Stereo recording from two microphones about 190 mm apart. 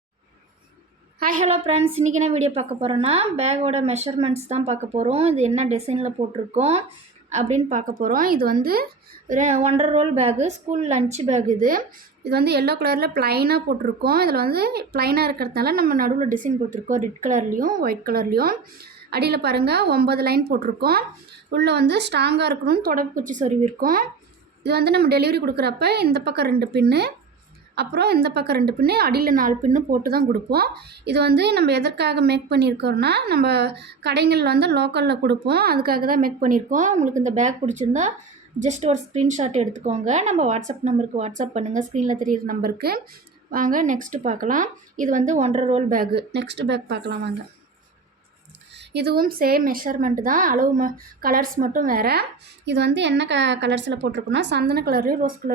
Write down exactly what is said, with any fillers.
Hi hello friends, இன்றைக்கி என்ன video பார்க்க போகிறோன்னா பேக்கோட மெஷர்மெண்ட்ஸ் தான் பார்க்க போகிறோம். இது என்ன டிசைனில் போட்டிருக்கோம் அப்படின்னு பார்க்க போகிறோம். இது வந்து ஒன்றரை role bag, school lunch back. இது இது வந்து எல்லோ கலரில் ப்ளைனாக போட்டிருக்கோம். இதில் வந்து ப்ளைனாக இருக்கிறதுனால நம்ம நடுவில் டிசைன் போட்டிருக்கோம், ரெட் கலர்லேயும் ஒயிட் கலர்லேயும். அடியில் பாருங்கள் ஒம்பது லைன் போட்டிருக்கோம். உள்ளே வந்து ஸ்ட்ராங்காக இருக்கணும்னு தொடப்பு குச்சி சொருவிருக்கோம். இது வந்து நம்ம டெலிவரி கொடுக்குறப்ப இந்த பக்கம் ரெண்டு பின்னு, அப்புறம் இந்த பக்கம் ரெண்டு பின்னு, அடியில் நாலு பின்னு போட்டு தான் கொடுப்போம். இது வந்து நம்ம எதற்காக மேக் பண்ணியிருக்கோம்னா, நம்ம கடைகளில் வந்து லோக்கலில் கொடுப்போம், அதுக்காக தான் மேக் பண்ணியிருக்கோம். உங்களுக்கு இந்த பேக் பிடிச்சிருந்தா ஜஸ்ட் ஒரு ஸ்க்ரீன்ஷாட் எடுத்துக்கோங்க. நம்ம வாட்ஸ்அப் நம்பருக்கு வாட்ஸ்அப் பண்ணுங்கள், ஸ்க்ரீனில் தெரியுற நம்பருக்கு. வாங்க நெக்ஸ்ட்டு பார்க்கலாம். இது வந்து ஒன்றரை ரோல் பேகு. நெக்ஸ்ட் பேக் பார்க்கலாம் வாங்க. இதுவும் சேம் மெஷர்மெண்ட்டு தான், அளவு ம கலர்ஸ் மட்டும் வேறு. இது வந்து என்ன க கலர்ஸில் போட்டிருக்கோன்னா, சந்தன கலர்லேயும் ரோஸ் கலர்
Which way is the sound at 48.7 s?
60° right (ahead or behind).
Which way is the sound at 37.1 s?
40° right (ahead or behind).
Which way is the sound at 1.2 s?
45° right (ahead or behind).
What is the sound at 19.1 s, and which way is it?
A woman's voice, 60° right (ahead or behind).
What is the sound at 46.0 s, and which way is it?
Speech, 60° right (ahead or behind).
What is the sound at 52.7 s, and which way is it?
A woman's voice, 65° right (ahead or behind).